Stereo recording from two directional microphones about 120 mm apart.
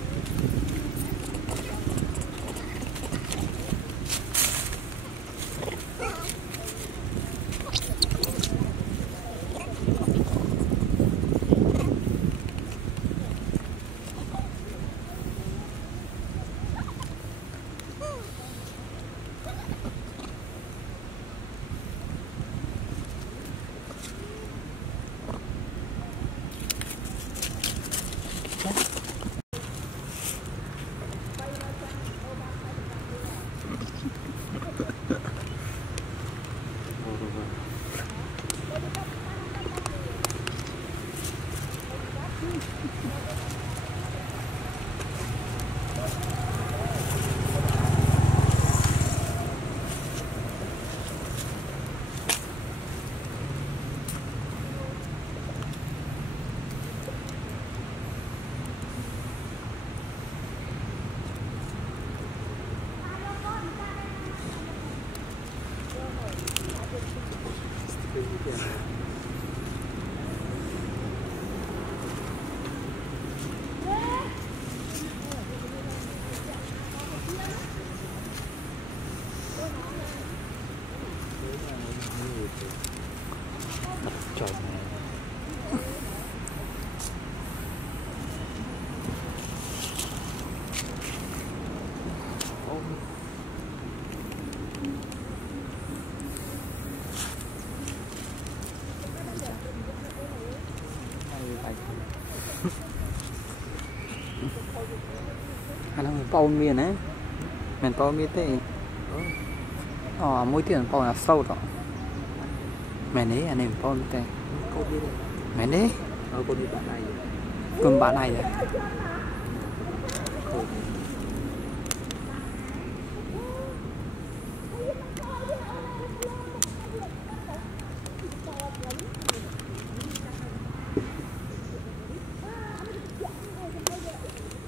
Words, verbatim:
anh đang bao miền đấy mình bao miền thế ờ mỗi tiền bao là sâu đó mẹ đấy anh em bao thế mẹ đấy còn bạn này à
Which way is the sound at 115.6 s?
15° left (ahead or behind).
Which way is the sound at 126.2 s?
10° right (ahead or behind).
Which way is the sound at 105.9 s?
25° left (ahead or behind).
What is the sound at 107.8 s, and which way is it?
Speech, 20° left (ahead or behind).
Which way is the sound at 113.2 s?
15° left (ahead or behind).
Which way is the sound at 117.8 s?
15° left (ahead or behind).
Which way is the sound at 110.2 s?
10° left (ahead or behind).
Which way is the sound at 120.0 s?
10° left (ahead or behind).